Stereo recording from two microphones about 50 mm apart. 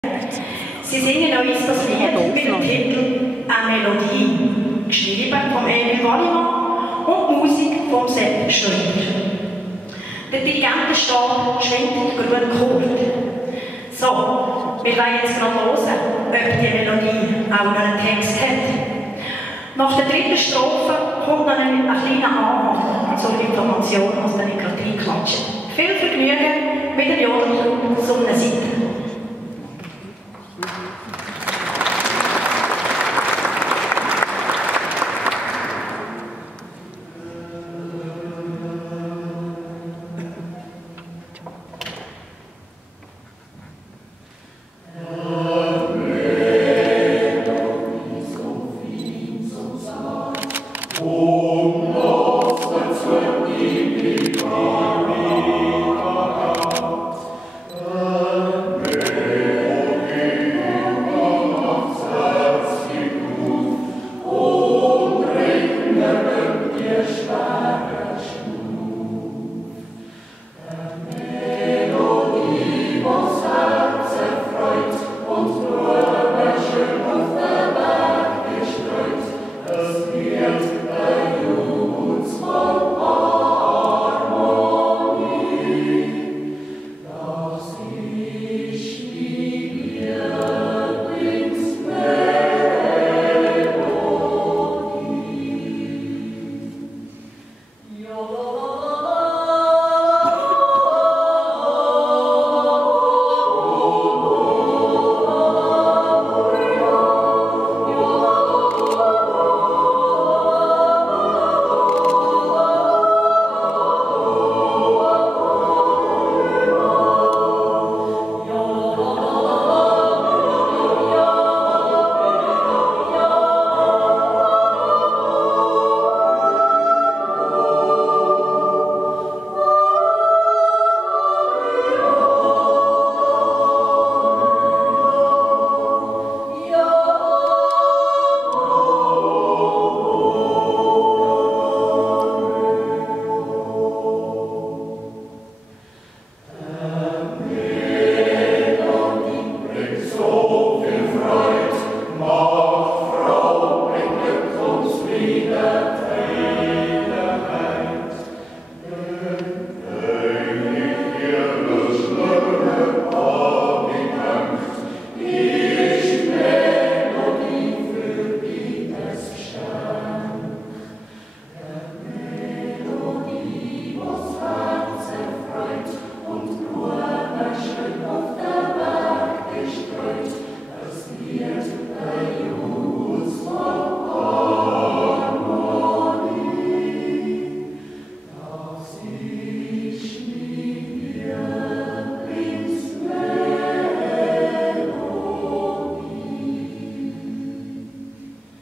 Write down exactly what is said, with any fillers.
Sie singen uns das Lied mit dem Titel «Eine Melodie», geschrieben von Emil Wallimann und Musik von Sepp Schröder. Der Dirigentenstab schwingt den grünen Chord. So, wir wollen jetzt gerade hören, ob die Melodie auch noch einen Text hat. Nach der dritten Strophe kommt noch ein kleiner Anhang zur Information, was wir nicht gerade reinklatschen. Viel Vergnügen mit dem Jodelclub Sonnenseite.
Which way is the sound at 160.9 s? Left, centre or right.
Centre.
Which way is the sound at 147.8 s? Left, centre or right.
Centre.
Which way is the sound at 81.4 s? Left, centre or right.
Centre.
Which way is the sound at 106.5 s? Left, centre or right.
Centre.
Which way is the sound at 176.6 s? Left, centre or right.
Centre.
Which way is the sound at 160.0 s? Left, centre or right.
Centre.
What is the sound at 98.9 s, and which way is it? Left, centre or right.
Singing, centre.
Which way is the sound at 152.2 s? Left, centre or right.
Centre.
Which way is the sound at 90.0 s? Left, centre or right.
Centre.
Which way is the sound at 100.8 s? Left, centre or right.
Centre.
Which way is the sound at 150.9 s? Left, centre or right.
Centre.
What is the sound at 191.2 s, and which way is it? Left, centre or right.
Choir, centre.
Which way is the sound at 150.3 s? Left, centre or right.
Centre.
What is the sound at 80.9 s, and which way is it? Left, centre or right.
Choir, centre.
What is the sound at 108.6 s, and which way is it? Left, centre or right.
Music, centre.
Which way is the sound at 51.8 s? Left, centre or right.
Centre.